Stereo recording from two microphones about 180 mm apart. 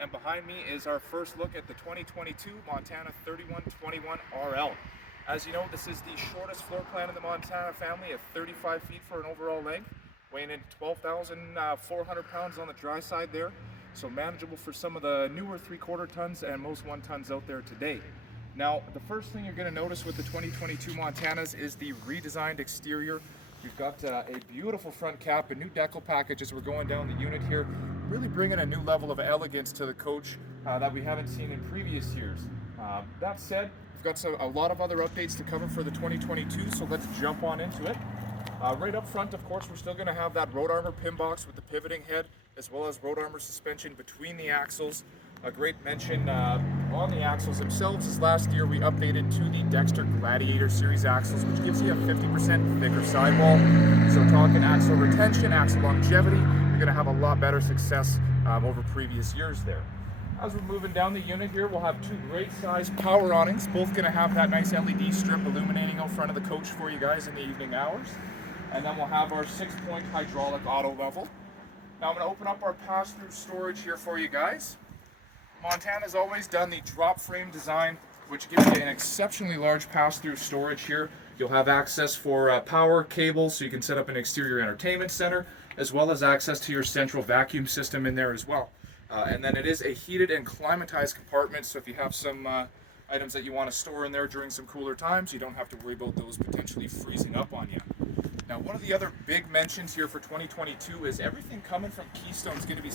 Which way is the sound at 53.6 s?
65° left (ahead or behind).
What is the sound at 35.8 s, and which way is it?
Speech, 35° right (ahead or behind).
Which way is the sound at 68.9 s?
25° right (ahead or behind).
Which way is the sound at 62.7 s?
30° right (ahead or behind).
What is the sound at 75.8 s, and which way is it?
Speech, centre (ahead or behind).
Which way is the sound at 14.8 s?
20° right (ahead or behind).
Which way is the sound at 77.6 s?
5° right (ahead or behind).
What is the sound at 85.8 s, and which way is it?
Speech, 80° right.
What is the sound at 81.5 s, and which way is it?
Speech, 90° right.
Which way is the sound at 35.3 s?
50° right (ahead or behind).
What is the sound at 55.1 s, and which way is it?
Speech, 20° right (ahead or behind).